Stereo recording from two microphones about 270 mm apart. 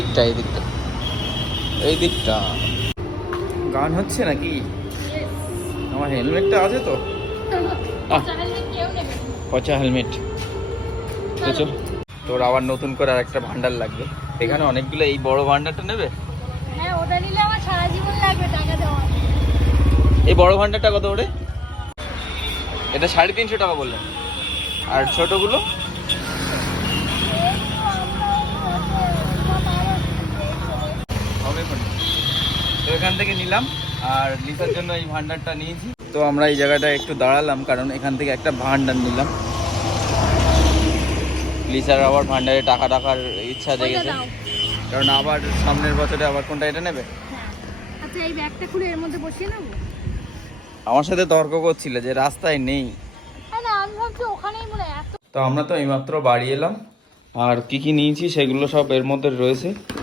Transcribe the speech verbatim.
দিকটা এই দিকটা এই দিকটা গান হচ্ছে নাকি? আমার হেলমেটটা আছে তো, পচা হেলমেট। চল, তোর আবার নতুন করে আর একটা ভান্ডার লাগবে। এখানে অনেকগুলো, এই বড় ভান্ডারটা নেবে? হ্যাঁ, ওটা নিলে আমার সারা জীবন লাগবে টাকা দেওয়া। এই বড় ভান্ডারটা কত করে? এটা সাড়ে তিনশো টাকা বললেন। আর ছোটগুলো? হবে কোন? তো এখান থেকে নিলাম, আর লিসার জন্য এই ভান্ডারটা নিয়েছি। তো আমরা এই জায়গাটা একটু দাঁড়ালাম, কারণ এখান থেকে একটা ভান্ডার নিলাম। লিসার আবার ভান্ডারে টাকা রাখার ইচ্ছা জেগেছে, কারণ আবার সামনের বছরে আবার কোনটা এটা নেবে। আচ্ছা, এই ব্যাগটা খুলে এর মধ্যে বসিয়ে নেব। আমার সাথে তর্ক করছিল যে রাস্তায় নেই। না, আমি ভাবছি ওখানেই মনে হয়। তো আমরা তো এইমাত্র বাড়ি এলাম, আর কি কি নিয়েছি সেগুলো সব এর মধ্যে রয়েছে।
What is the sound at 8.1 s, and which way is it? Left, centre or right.
Music, centre.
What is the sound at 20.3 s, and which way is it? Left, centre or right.
Speech, centre.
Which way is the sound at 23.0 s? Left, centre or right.
Centre.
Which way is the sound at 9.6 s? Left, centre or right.
Centre.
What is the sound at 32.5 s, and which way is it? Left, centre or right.
Speech, centre.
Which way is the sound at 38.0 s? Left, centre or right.
Centre.